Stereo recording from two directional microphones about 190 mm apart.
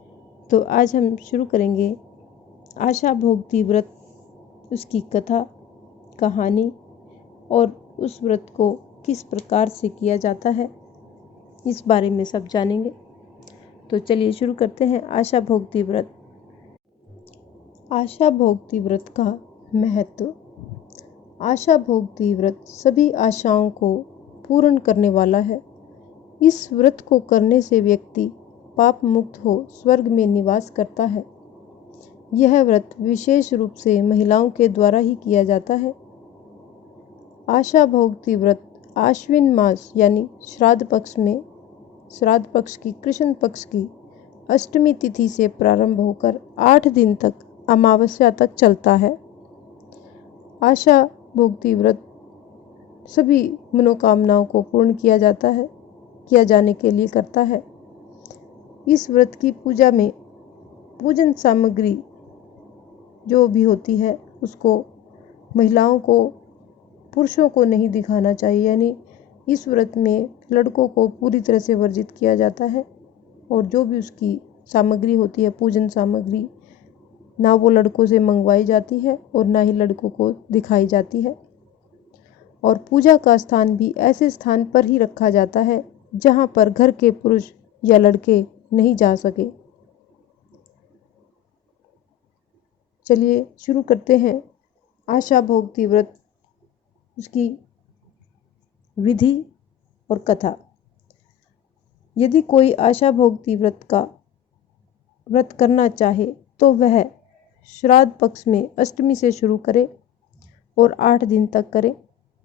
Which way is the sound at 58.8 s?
45° left (ahead or behind).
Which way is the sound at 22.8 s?
40° left (ahead or behind).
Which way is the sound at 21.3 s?
35° left (ahead or behind).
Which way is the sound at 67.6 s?
45° left (ahead or behind).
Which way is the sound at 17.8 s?
30° left (ahead or behind).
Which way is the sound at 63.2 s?
45° left (ahead or behind).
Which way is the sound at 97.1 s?
35° left (ahead or behind).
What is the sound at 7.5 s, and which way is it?
A woman's voice, 35° left (ahead or behind).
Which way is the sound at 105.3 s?
35° left (ahead or behind).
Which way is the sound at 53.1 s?
45° left (ahead or behind).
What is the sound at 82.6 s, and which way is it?
Speech, 45° left (ahead or behind).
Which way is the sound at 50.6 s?
45° left (ahead or behind).